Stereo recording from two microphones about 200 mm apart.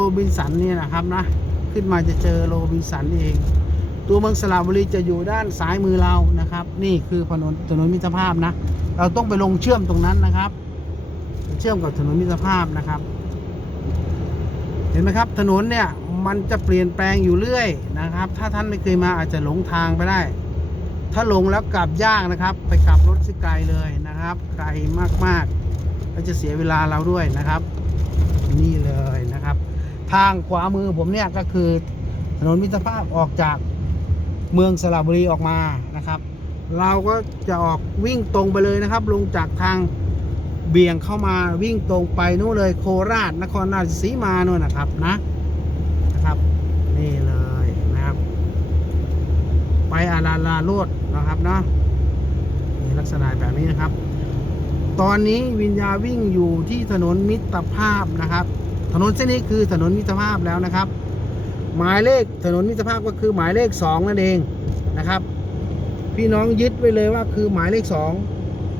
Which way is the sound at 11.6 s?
20° left (ahead or behind).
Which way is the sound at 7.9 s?
10° right (ahead or behind).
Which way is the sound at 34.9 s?
40° left (ahead or behind).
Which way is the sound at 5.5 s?
10° left (ahead or behind).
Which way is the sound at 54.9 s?
5° left (ahead or behind).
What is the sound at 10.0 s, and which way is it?
Speech, 30° left (ahead or behind).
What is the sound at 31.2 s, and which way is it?
Speech, 25° left (ahead or behind).